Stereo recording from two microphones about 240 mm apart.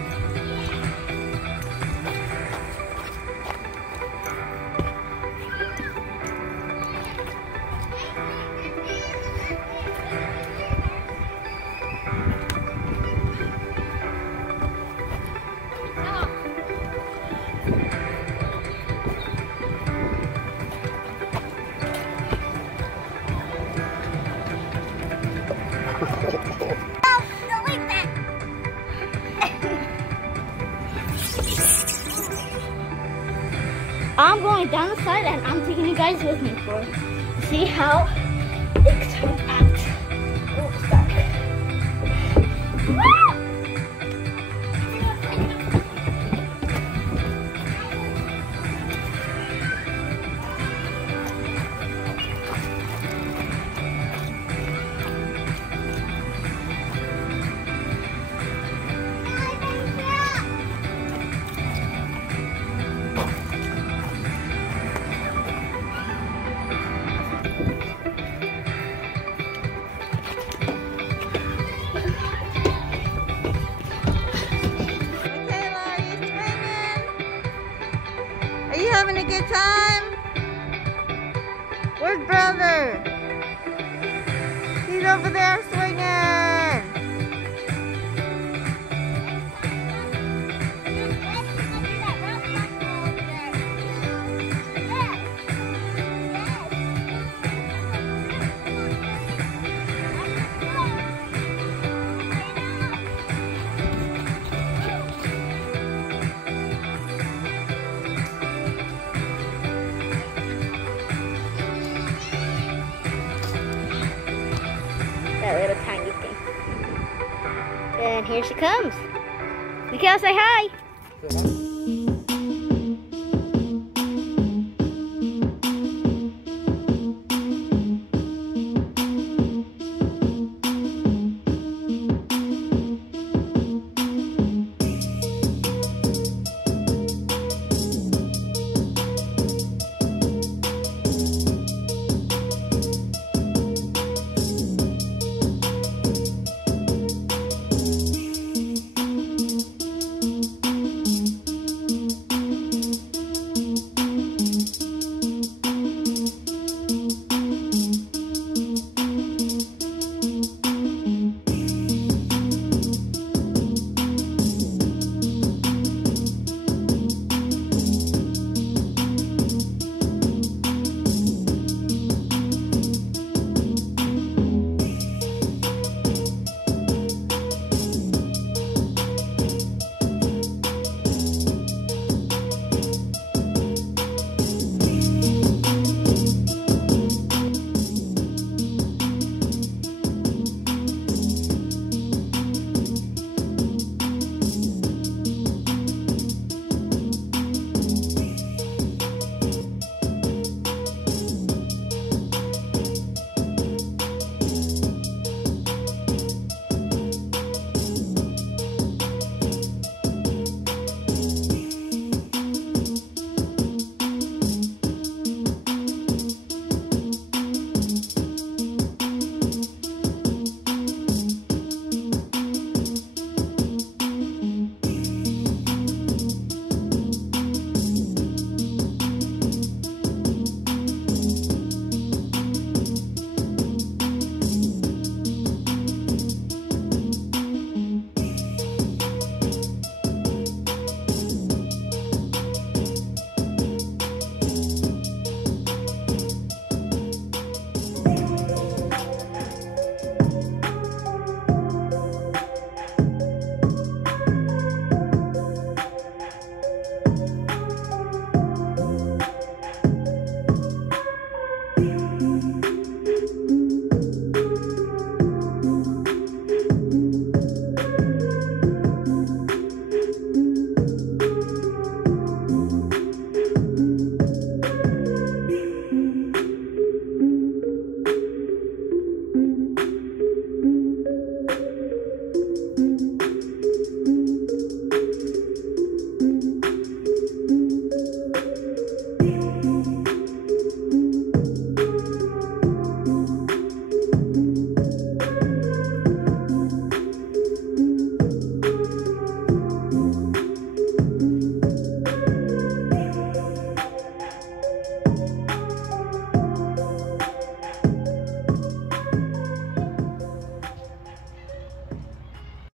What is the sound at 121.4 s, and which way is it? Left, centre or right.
Music, left.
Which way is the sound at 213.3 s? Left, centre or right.
Left.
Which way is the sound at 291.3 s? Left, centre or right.
Right.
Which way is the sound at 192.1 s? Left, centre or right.
Left.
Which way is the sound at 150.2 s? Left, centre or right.
Left.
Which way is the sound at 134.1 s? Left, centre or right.
Left.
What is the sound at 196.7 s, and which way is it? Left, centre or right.
Music, left.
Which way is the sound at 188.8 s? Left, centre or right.
Left.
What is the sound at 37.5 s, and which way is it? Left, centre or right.
Speech, centre.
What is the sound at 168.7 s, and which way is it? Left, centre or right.
Music, left.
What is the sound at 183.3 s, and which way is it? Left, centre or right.
Music, left.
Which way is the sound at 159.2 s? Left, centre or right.
Left.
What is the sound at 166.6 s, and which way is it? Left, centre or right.
Music, left.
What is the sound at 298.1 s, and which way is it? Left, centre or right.
Music, right.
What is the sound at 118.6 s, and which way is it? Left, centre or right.
A woman's voice, centre.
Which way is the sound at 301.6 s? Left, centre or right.
Right.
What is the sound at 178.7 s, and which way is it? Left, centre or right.
Music, left.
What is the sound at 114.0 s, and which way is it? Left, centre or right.
Music, right.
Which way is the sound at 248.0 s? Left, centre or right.
Right.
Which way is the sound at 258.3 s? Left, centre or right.
Right.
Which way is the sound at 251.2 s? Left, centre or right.
Right.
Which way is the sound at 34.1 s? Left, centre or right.
Centre.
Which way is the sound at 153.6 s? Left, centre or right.
Left.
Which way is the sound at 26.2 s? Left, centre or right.
Centre.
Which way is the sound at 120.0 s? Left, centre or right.
Centre.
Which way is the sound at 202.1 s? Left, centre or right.
Left.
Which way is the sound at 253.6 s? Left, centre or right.
Right.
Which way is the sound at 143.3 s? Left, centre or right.
Left.